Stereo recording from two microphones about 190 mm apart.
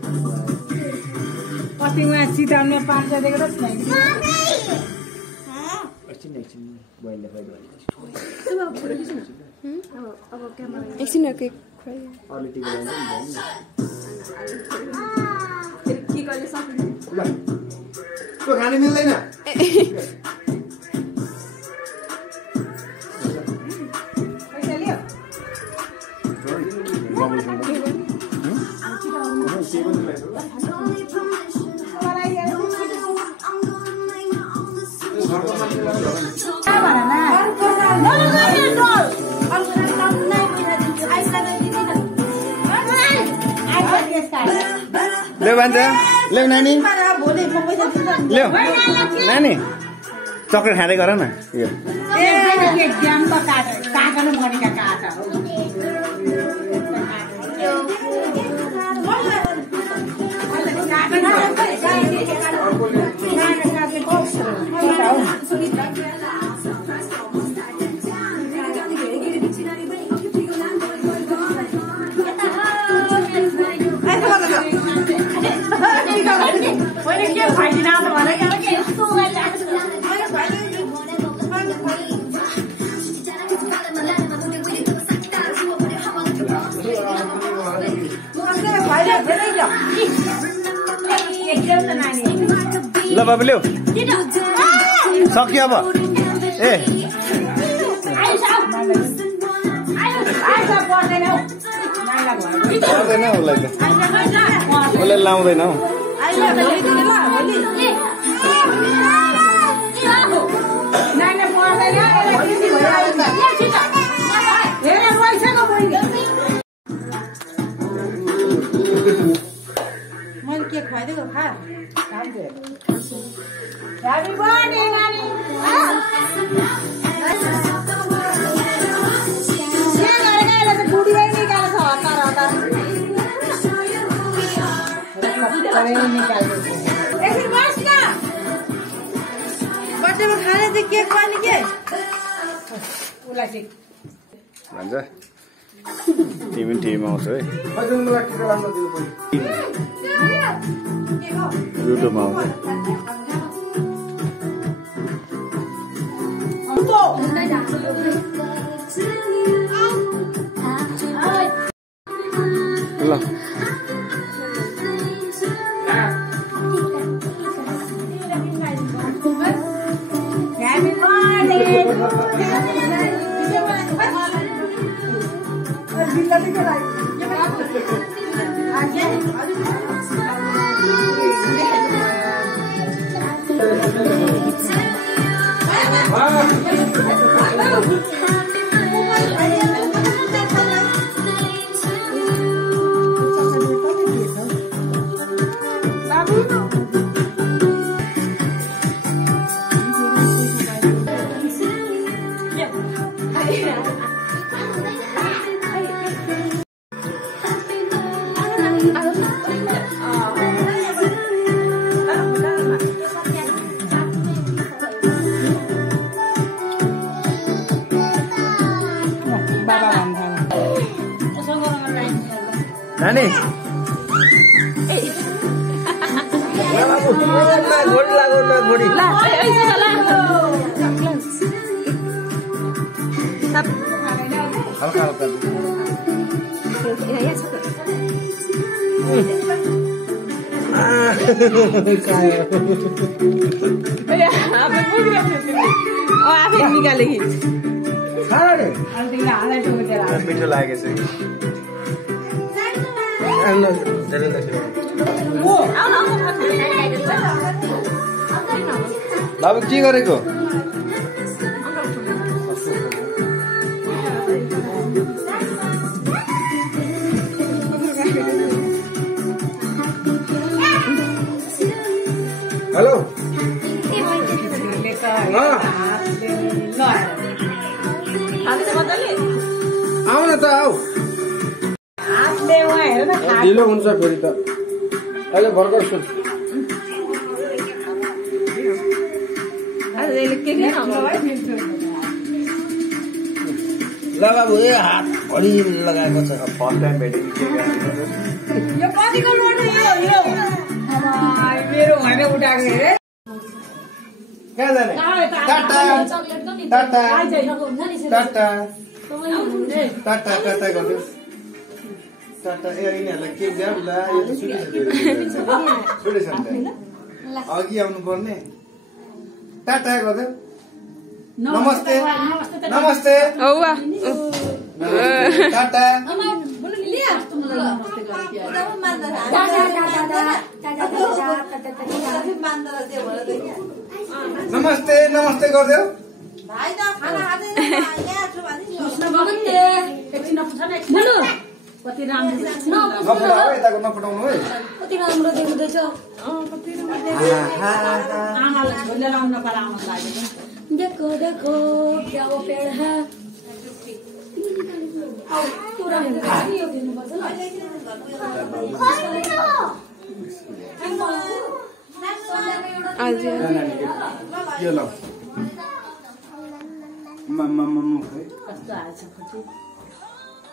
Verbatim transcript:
अस्ति उहाँ चिताउने पाँच सय दिएको त एकछिन एकछिन बोइलले अब क्यामेरा एकछिन केक खुवाइ अरु टिक लगाउनु नि के कहिले सक्नु ल त्यो खाने मिल्दैन पैसा लियो ले भन्छ ले नानी ले नानी चक्लेट खाँदै गर न यो ल बाबु ल्याउ सक्यो अब ए पर्दैन उसलाई त उसलाई लाउँदैन हौ मैले के खुवाइदिएको खा Happy birthday, Nani! बर्थडे में खाने थे केक पानी के उला से भन्छ टिभी टिभीमा आउँछ है युट्युबमा आउँछ ल Nani? मीठो लागेको छ आउनु जले लाग्यो ओ आउनु बाबु के गरेको हेलो आउ न त आऊ ढिलो हुन्छ फेरि त अहिले भर्खर सुन ल बाबु ए हात घडी लगाएको छ फर्स्ट टाइम भेटेको यो कतिको रोड यो यो मेरो होइन उठाएको हेरे कहाँ जाने टाटा टाटा टाटा टाटा टाटा गर्नु टाटा ए यिनीहरूलाई केक जाऊ ल यो त छुट्टी छ अघि आउनु पर्ने टाटा गर्दै नमस्ते नमस्ते टाटा नमस्ते नमस्ते गरिदेऊ भाइ त खाना खाँदैन यहाँ छु भने नमस्ते एकछिन नफुट्छ न एकछिन कति राम्रो नफुटाउ है यताको नफुटाउनु है कति राम्रो देख्दैछ अ कति राम्रो आमाले झोले लाउन पर आउन लाग्यो देखो देखो क्या वो पेड़ है आउ त्यो राख्नु यो दिनु पर्छ ल आज यो ल मम मम मम कस्तो आछ खची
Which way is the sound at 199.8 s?
50° left (ahead or behind).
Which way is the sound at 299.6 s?
60° left (ahead or behind).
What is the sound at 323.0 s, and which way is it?
A woman's voice, 15° right (ahead or behind).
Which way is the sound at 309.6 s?
15° right (ahead or behind).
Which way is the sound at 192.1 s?
20° left (ahead or behind).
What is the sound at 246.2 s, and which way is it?
Speech, 55° left (ahead or behind).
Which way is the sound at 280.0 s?
30° left (ahead or behind).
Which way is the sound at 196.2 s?
15° left (ahead or behind).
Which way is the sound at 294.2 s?
40° left (ahead or behind).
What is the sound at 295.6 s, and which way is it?
Speech, 15° left (ahead or behind).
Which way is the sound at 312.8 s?
Centre (ahead or behind).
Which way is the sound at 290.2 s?
35° left (ahead or behind).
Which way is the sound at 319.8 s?
Centre (ahead or behind).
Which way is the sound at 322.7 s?
Centre (ahead or behind).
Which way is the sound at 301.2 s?
55° left (ahead or behind).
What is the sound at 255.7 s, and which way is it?
Music, 15° left (ahead or behind).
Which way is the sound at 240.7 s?
65° left (ahead or behind).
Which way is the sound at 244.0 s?
35° right (ahead or behind).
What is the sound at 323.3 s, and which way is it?
A woman's voice, centre (ahead or behind).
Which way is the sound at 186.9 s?
55° left (ahead or behind).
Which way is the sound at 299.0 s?
55° left (ahead or behind).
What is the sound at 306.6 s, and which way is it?
A woman's voice, centre (ahead or behind).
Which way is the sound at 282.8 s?
35° left (ahead or behind).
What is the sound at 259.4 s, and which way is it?
Speech, centre (ahead or behind).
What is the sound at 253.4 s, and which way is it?
Speech, 65° left (ahead or behind).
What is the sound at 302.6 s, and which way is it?
A woman's voice, 60° left (ahead or behind).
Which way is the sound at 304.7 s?
Centre (ahead or behind).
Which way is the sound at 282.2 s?
35° left (ahead or behind).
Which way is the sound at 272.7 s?
30° left (ahead or behind).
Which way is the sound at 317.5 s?
15° right (ahead or behind).